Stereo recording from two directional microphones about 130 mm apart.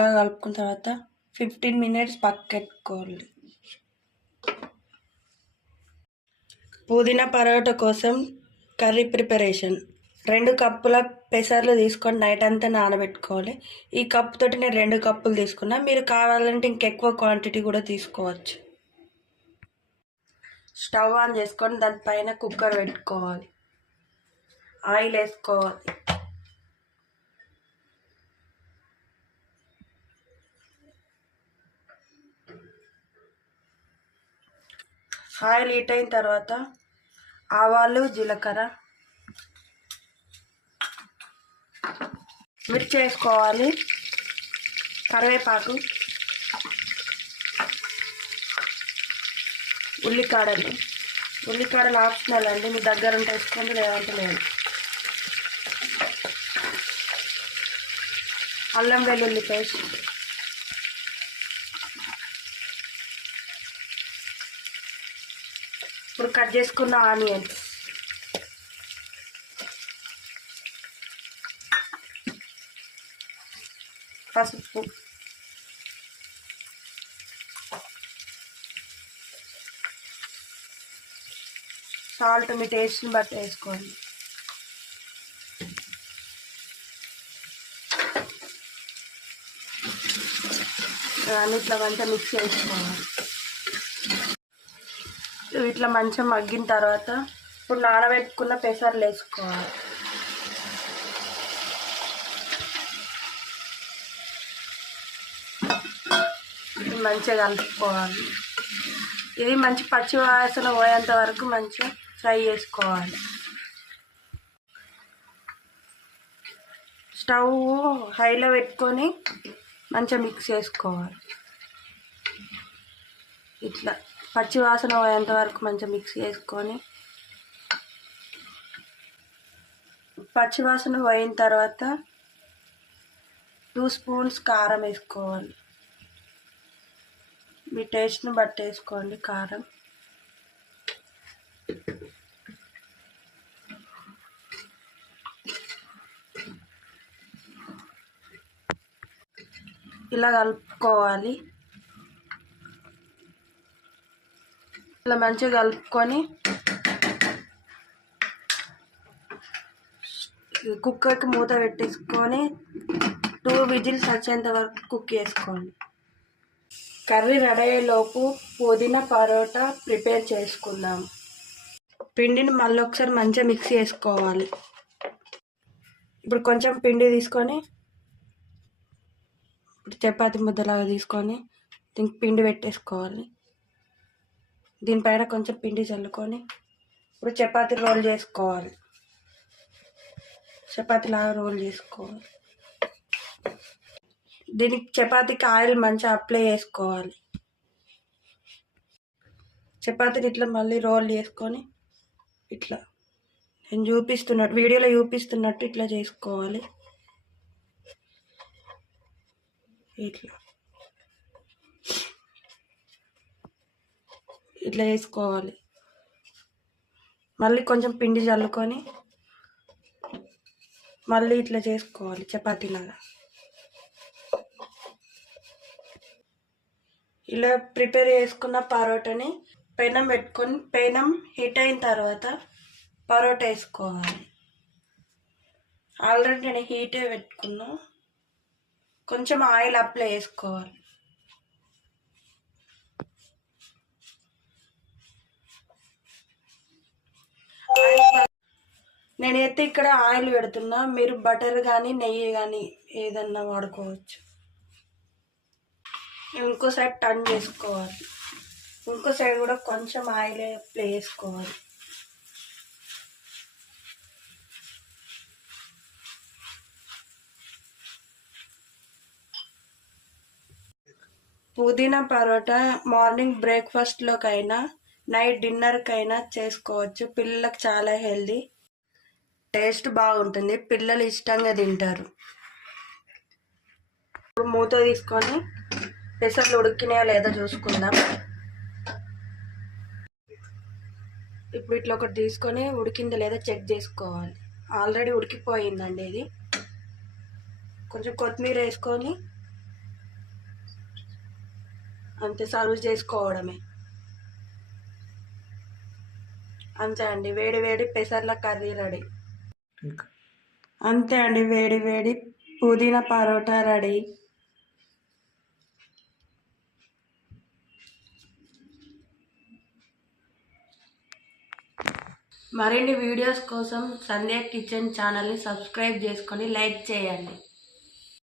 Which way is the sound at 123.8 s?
25° left (ahead or behind).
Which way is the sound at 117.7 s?
45° left (ahead or behind).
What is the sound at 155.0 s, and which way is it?
Speech, 35° left (ahead or behind).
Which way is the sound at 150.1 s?
30° left (ahead or behind).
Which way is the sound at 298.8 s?
60° left (ahead or behind).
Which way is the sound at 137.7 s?
40° left (ahead or behind).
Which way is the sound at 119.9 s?
25° left (ahead or behind).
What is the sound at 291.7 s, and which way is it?
Speech, 55° left (ahead or behind).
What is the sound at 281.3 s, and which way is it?
Speech, 80° left.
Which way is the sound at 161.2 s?
60° left (ahead or behind).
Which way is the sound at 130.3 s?
45° left (ahead or behind).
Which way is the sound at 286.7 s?
25° left (ahead or behind).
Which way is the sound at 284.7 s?
45° left (ahead or behind).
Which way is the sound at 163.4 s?
50° left (ahead or behind).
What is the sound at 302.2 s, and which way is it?
Speech, 35° left (ahead or behind).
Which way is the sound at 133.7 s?
35° left (ahead or behind).